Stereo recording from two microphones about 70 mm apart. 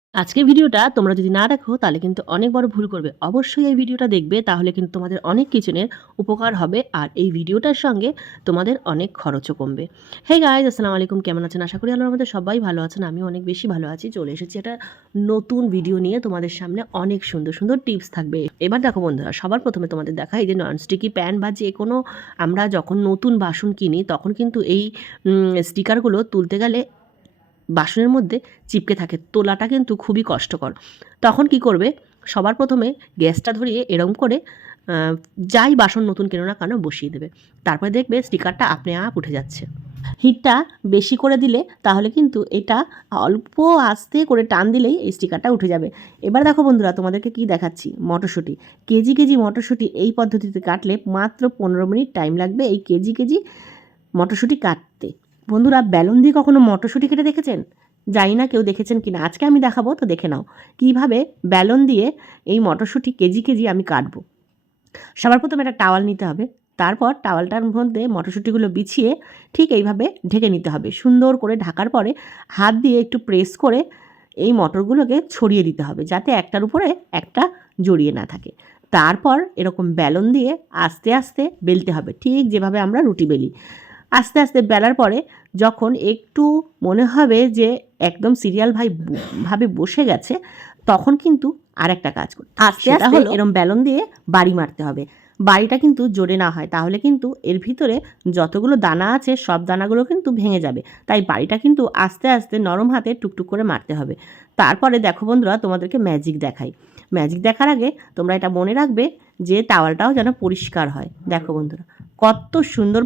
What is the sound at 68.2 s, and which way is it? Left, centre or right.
Speech, right.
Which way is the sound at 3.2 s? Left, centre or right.
Right.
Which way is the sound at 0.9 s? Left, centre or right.
Right.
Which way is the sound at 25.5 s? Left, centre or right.
Right.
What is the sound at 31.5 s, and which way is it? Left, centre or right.
A woman's voice, right.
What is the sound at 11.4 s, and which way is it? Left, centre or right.
Speech, right.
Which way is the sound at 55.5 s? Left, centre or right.
Right.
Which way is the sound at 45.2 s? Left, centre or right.
Right.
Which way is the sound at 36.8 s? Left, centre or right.
Right.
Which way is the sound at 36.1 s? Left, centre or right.
Right.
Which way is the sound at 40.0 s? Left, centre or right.
Right.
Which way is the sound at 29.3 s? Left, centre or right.
Right.